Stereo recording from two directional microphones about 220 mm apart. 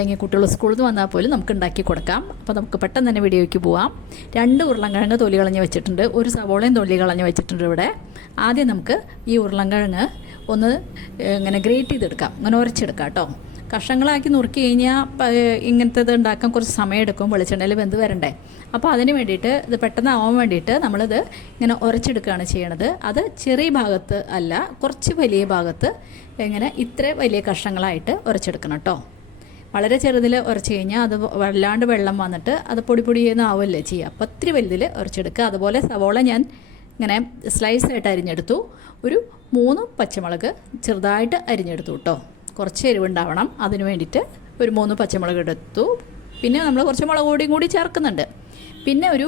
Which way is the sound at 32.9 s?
40° left (ahead or behind).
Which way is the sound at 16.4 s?
45° left (ahead or behind).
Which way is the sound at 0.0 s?
45° left (ahead or behind).